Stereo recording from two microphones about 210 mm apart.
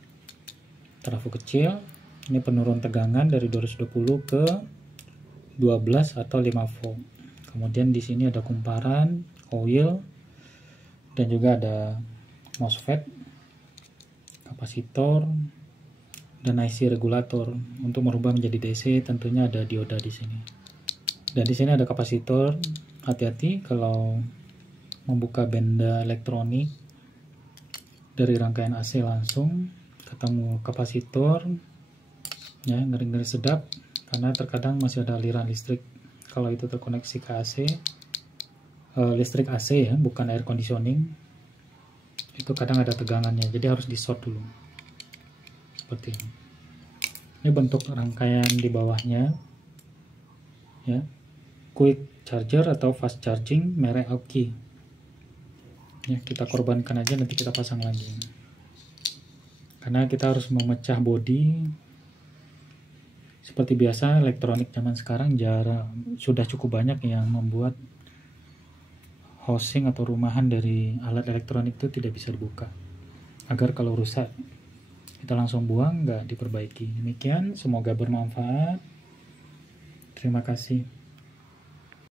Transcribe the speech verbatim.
trafo kecil. Ini penurun tegangan dari dua ratus dua puluh ke dua belas atau lima volt. Kemudian di sini ada kumparan, coil, dan juga ada MOSFET, kapasitor, dan I C regulator. Untuk merubah menjadi D C tentunya ada dioda di sini. Dan di sini ada kapasitor. Hati-hati kalau membuka benda elektronik dari rangkaian A C langsung ketemu kapasitor, ya ngeri-ngeri sedap, karena terkadang masih ada aliran listrik. Kalau itu terkoneksi ke A C, uh, listrik A C ya, bukan air conditioning, itu kadang ada tegangannya, jadi harus di short dulu seperti ini. Ini bentuk rangkaian di bawahnya, ya, quick charger atau fast charging merek Aoki. Ya, kita korbankan aja, nanti kita pasang lagi, karena kita harus memecah bodi. Seperti biasa elektronik zaman sekarang jarang, sudah cukup banyak yang membuat housing atau rumahan dari alat elektronik itu tidak bisa dibuka, agar kalau rusak kita langsung buang, nggak diperbaiki. Demikian, semoga bermanfaat. Terima kasih.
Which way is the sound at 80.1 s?
10° left (ahead or behind).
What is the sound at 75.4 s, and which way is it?
Speech, 10° left (ahead or behind).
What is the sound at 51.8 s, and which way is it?
Speech, centre (ahead or behind).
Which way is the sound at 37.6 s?
70° left (ahead or behind).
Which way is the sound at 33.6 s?
60° left (ahead or behind).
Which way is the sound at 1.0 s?
5° left (ahead or behind).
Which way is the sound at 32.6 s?
10° left (ahead or behind).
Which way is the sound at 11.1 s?
5° left (ahead or behind).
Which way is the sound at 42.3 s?
5° left (ahead or behind).